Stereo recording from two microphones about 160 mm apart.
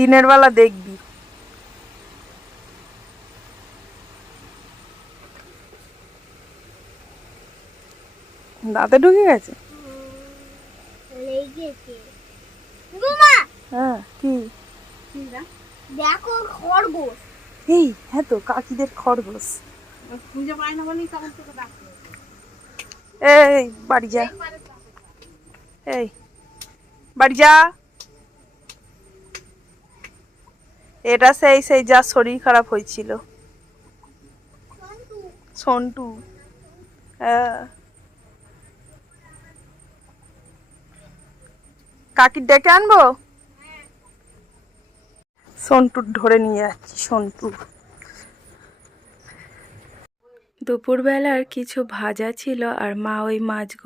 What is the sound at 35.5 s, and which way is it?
A woman's voice, 10° left (ahead or behind).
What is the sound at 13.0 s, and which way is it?
Speech, centre (ahead or behind).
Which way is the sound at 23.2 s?
5° right (ahead or behind).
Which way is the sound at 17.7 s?
15° right (ahead or behind).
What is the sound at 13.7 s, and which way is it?
Speech, 20° right (ahead or behind).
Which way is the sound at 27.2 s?
5° right (ahead or behind).